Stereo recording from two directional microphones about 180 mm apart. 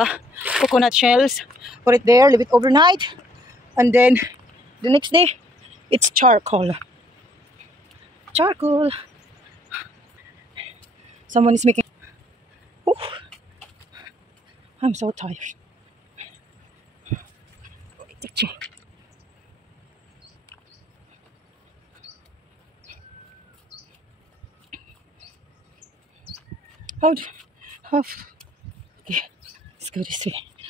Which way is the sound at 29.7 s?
50° right (ahead or behind).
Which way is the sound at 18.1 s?
65° right (ahead or behind).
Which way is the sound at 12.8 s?
30° right (ahead or behind).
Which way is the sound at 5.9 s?
45° right (ahead or behind).